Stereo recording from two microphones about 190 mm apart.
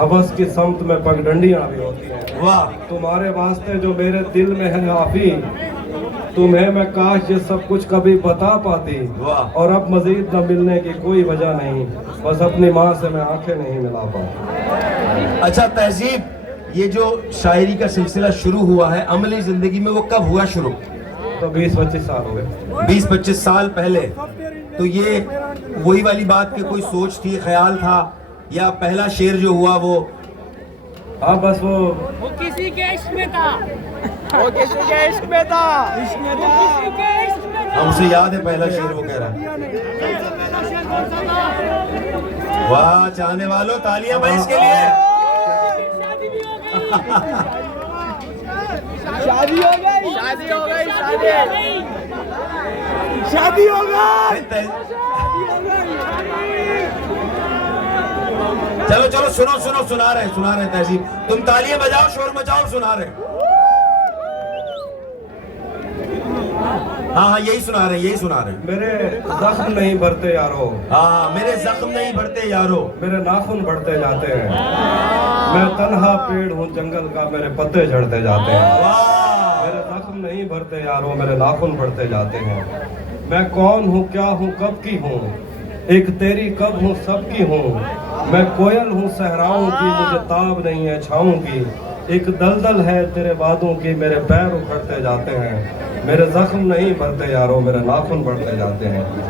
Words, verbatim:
हवस की समत में पगडंडियां भी होती हैं। वाह, तुम्हारे वास्ते जो मेरे दिल में है आफी, तुम्हें मैं काश ये सब कुछ कभी बता पाती। और अब मजीद न मिलने की कोई वजह नहीं, बस अपनी माँ से मैं आंखें नहीं मिला पाता। अच्छा तहजीब, ये जो शायरी का सिलसिला शुरू हुआ है अमली जिंदगी में, वो कब हुआ शुरू? तो बीस पच्चीस साल हो गए। बीस पच्चीस साल पहले। तो ये वही वाली बात की कोई सोच थी, ख्याल था, या पहला शेर जो हुआ वो? हाँ बस वो वो किसी के इश्क में था, वो किसी के इश्क में था, हमसे याद है पहला शेर वो कह रहा है। वाह, चाहने वालों तालियां भाई इसके लिए। शादी हो गई, शादी हो गई, शादी शादी हो गई। चलो चलो सुनो सुनो, सुना रहे सुना रहे तहजीब, तुम तालियां बजाओ, शोर मचाओ, सुना रहे। हाँ हाँ यही सुना रहे, यही सुना रहे। मेरे जख्म नहीं भरते यारो, हाँ मेरे जख्म नहीं भरते यारो, मेरे नाखून बढ़ते जाते हैं। मैं तन्हा पेड़ हूँ जंगल का, मेरे पत्ते झड़ते जाते हैं। मेरे जख्म नहीं भरते यारो, मेरे नाखून बढ़ते जाते हैं। मैं कौन हूँ, क्या हूँ, कब की हूँ, एक तेरी कब हूँ, सबकी हूँ। मैं कोयल हूँ सहराओं की, मुझे ताब नहीं है छाँव की। एक दलदल है तेरे बादों की, मेरे पैर उखड़ते जाते हैं। मेरे जख्म नहीं भरते यारो, मेरे नाखून बढ़ते जाते हैं।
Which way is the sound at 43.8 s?
35° right (ahead or behind).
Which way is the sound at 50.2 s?
5° right (ahead or behind).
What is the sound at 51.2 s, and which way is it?
Speech, 5° right (ahead or behind).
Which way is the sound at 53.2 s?
20° right (ahead or behind).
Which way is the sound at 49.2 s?
40° right (ahead or behind).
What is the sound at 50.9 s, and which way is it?
A man's voice, 25° right (ahead or behind).